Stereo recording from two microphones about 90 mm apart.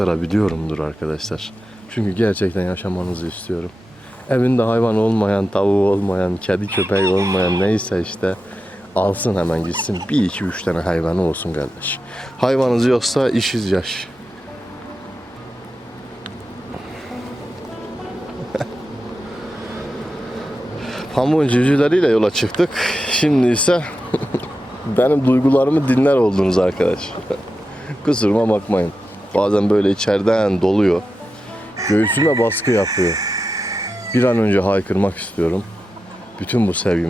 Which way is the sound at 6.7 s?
30° right (ahead or behind).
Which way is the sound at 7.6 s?
15° left (ahead or behind).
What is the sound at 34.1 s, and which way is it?
Speech, 25° left (ahead or behind).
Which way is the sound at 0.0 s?
5° left (ahead or behind).